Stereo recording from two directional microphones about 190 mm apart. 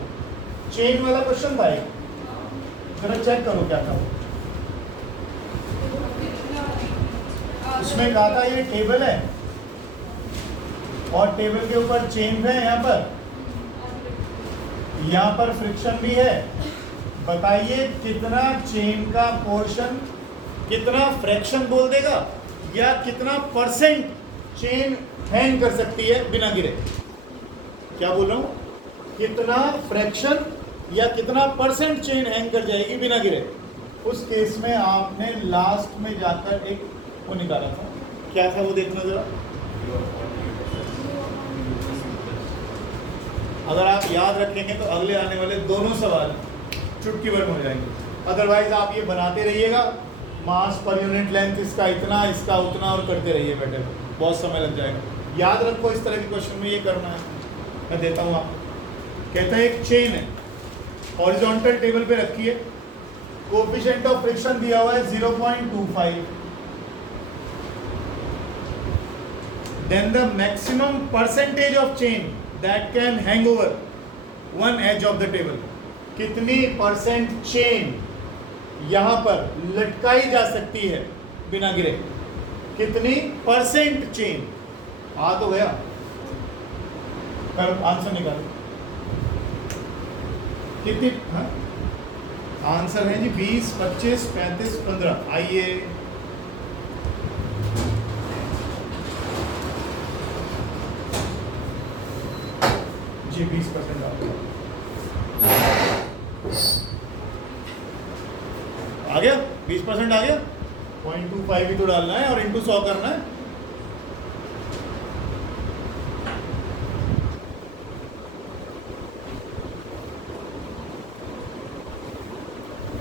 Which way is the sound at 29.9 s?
25° right (ahead or behind).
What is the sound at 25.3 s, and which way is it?
Speech, 25° right (ahead or behind).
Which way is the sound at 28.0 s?
35° right (ahead or behind).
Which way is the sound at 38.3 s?
40° right (ahead or behind).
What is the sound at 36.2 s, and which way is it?
Speech, 25° right (ahead or behind).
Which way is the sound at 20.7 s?
35° right (ahead or behind).